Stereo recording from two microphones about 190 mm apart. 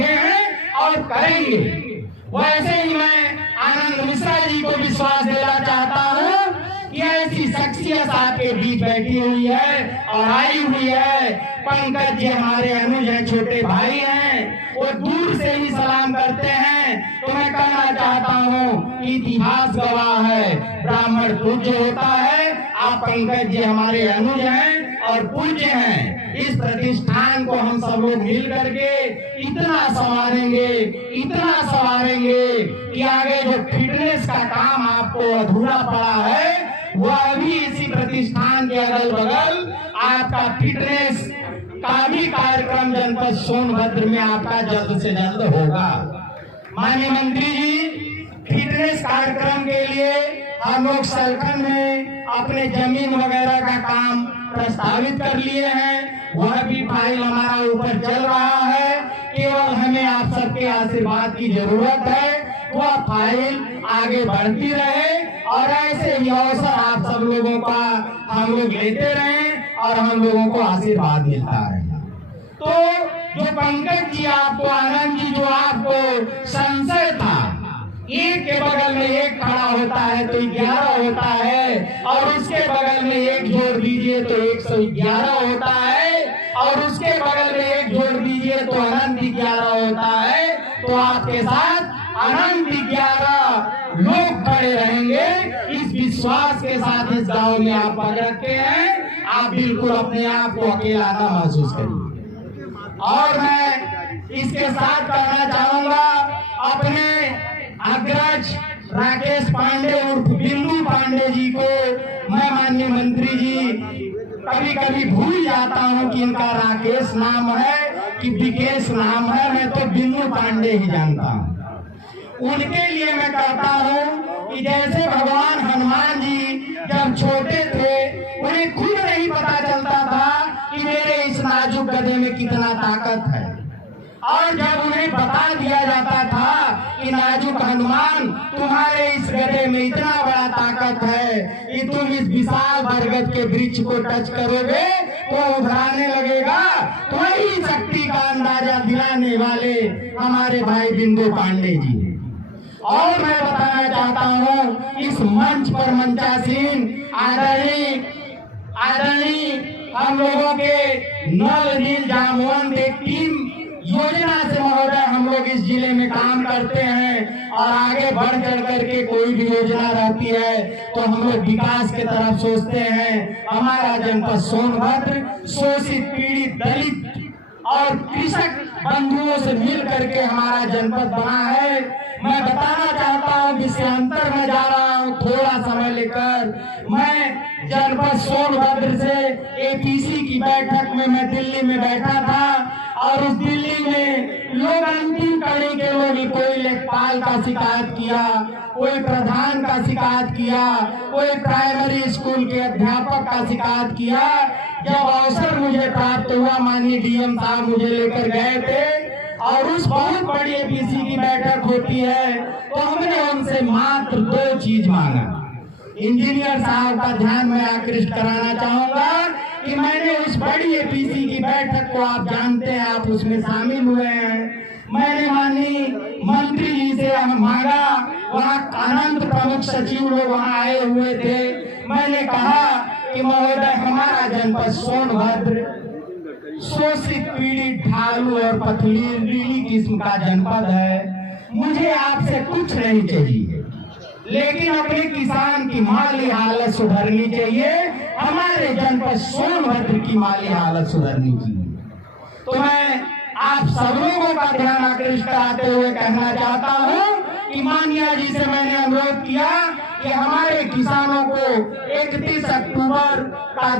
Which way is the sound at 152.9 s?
30° left (ahead or behind).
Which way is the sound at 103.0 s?
30° left (ahead or behind).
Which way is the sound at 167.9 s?
30° left (ahead or behind).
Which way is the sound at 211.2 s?
30° left (ahead or behind).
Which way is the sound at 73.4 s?
30° left (ahead or behind).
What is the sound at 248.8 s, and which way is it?
A man's voice, 30° left (ahead or behind).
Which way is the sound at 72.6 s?
30° left (ahead or behind).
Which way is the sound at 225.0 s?
30° left (ahead or behind).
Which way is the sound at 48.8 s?
40° left (ahead or behind).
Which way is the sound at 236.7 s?
30° left (ahead or behind).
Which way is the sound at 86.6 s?
30° left (ahead or behind).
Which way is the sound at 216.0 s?
30° left (ahead or behind).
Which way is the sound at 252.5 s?
30° left (ahead or behind).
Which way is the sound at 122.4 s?
35° left (ahead or behind).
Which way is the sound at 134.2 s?
30° left (ahead or behind).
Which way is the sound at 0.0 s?
35° left (ahead or behind).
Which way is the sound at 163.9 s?
30° left (ahead or behind).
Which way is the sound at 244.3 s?
35° left (ahead or behind).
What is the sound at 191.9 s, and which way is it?
Music, 30° left (ahead or behind).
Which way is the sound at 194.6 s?
30° left (ahead or behind).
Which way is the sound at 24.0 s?
35° left (ahead or behind).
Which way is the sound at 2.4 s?
30° left (ahead or behind).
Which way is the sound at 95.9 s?
30° left (ahead or behind).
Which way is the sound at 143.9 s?
30° left (ahead or behind).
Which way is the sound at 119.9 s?
35° left (ahead or behind).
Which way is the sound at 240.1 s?
30° left (ahead or behind).